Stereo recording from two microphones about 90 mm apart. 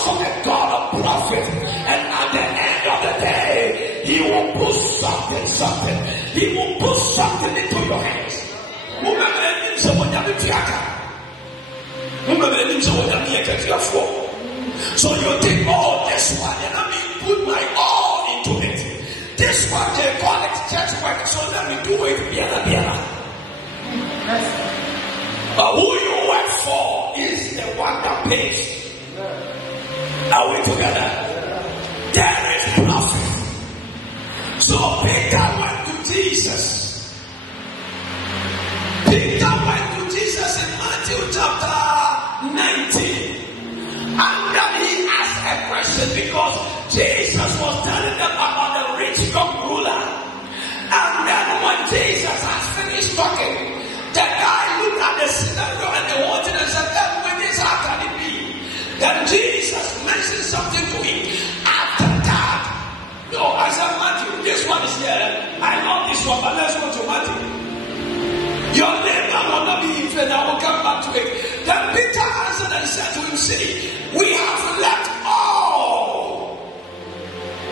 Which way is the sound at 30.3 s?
20° right (ahead or behind).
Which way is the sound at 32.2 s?
20° right (ahead or behind).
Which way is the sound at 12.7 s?
Centre (ahead or behind).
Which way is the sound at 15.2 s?
Centre (ahead or behind).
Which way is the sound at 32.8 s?
20° right (ahead or behind).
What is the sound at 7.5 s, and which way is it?
Music, 20° left (ahead or behind).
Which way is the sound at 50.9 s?
20° left (ahead or behind).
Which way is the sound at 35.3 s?
20° left (ahead or behind).